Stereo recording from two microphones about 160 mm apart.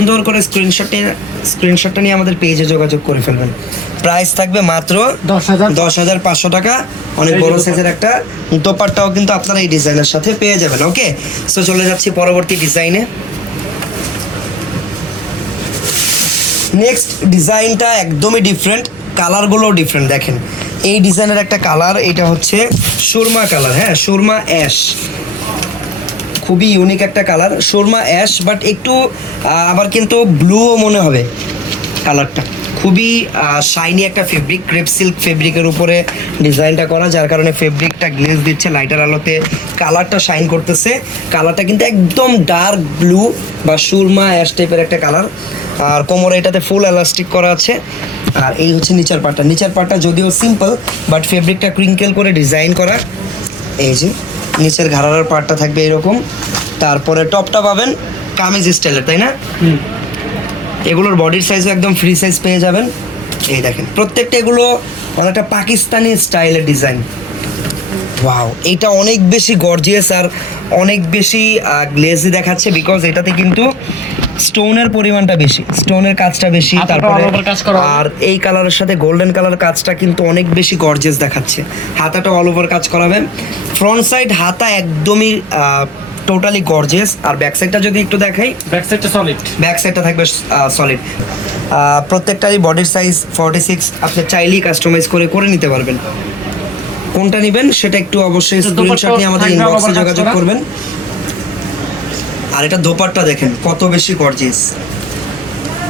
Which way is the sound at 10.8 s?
60° left (ahead or behind).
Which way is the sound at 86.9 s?
40° left (ahead or behind).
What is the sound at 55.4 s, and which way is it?
Speech, 60° left (ahead or behind).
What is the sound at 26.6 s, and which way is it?
Speech, 90° left.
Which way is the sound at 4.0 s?
45° left (ahead or behind).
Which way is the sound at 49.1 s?
55° left (ahead or behind).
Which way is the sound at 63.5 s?
55° left (ahead or behind).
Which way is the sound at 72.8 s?
85° left.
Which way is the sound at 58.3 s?
50° left (ahead or behind).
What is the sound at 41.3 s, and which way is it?
Speech, 75° left (ahead or behind).